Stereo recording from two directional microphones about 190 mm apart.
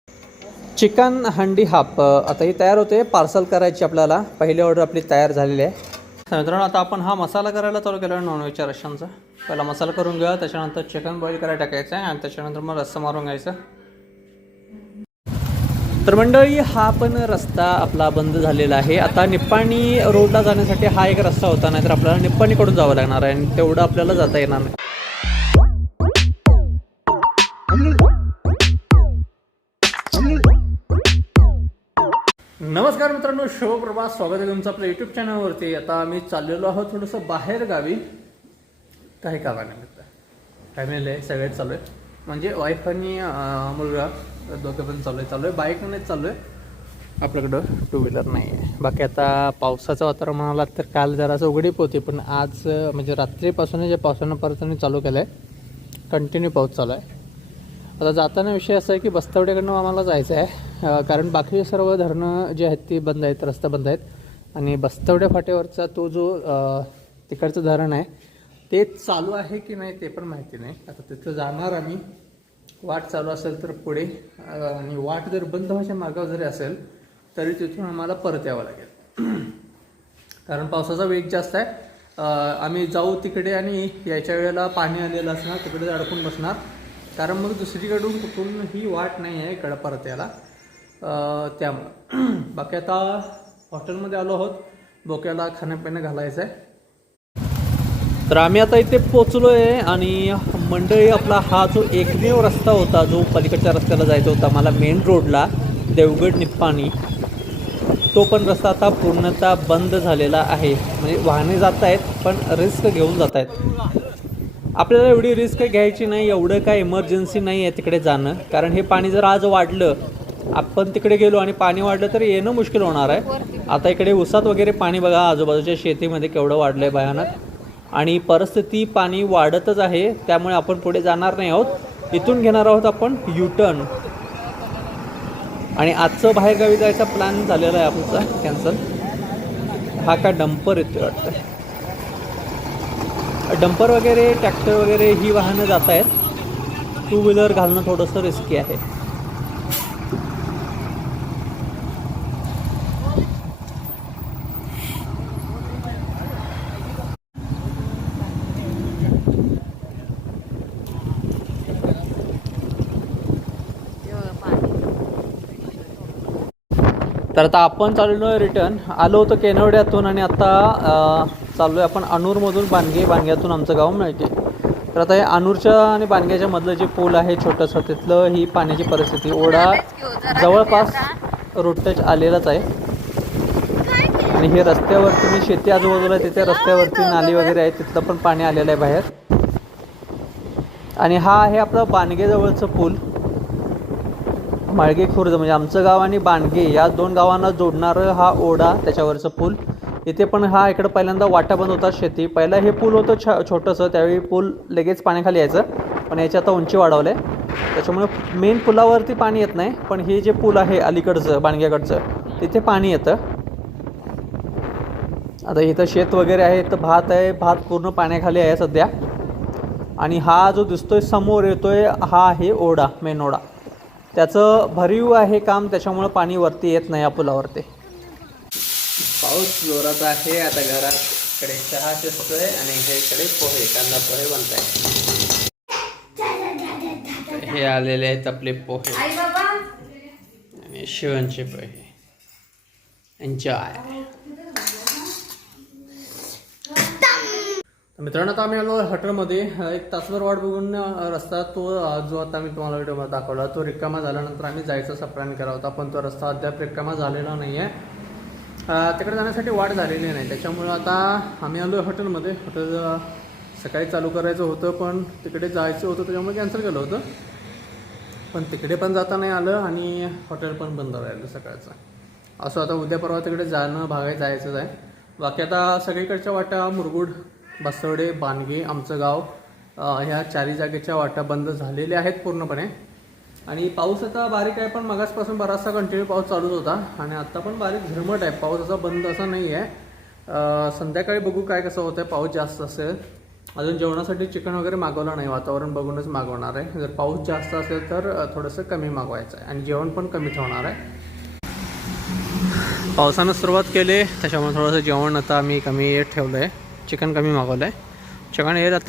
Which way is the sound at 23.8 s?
Centre (ahead or behind).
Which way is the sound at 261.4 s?
15° right (ahead or behind).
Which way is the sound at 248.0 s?
20° right (ahead or behind).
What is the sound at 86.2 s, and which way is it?
Speech, 20° right (ahead or behind).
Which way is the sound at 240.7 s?
Centre (ahead or behind).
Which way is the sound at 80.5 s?
20° right (ahead or behind).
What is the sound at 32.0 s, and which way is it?
Plop, centre (ahead or behind).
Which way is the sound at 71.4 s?
25° right (ahead or behind).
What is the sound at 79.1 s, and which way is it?
Throat clearing, 20° right (ahead or behind).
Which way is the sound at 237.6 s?
5° right (ahead or behind).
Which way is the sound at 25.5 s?
Centre (ahead or behind).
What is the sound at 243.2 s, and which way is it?
Speech, centre (ahead or behind).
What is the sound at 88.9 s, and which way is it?
Speech, 25° right (ahead or behind).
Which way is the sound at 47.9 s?
20° left (ahead or behind).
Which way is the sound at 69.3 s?
25° right (ahead or behind).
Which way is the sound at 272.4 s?
20° right (ahead or behind).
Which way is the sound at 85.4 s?
65° right (ahead or behind).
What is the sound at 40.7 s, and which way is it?
A man's voice, 15° right (ahead or behind).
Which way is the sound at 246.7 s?
35° right (ahead or behind).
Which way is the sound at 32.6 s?
15° right (ahead or behind).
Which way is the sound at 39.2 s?
15° right (ahead or behind).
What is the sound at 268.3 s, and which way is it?
Speech, 20° right (ahead or behind).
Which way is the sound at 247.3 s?
35° right (ahead or behind).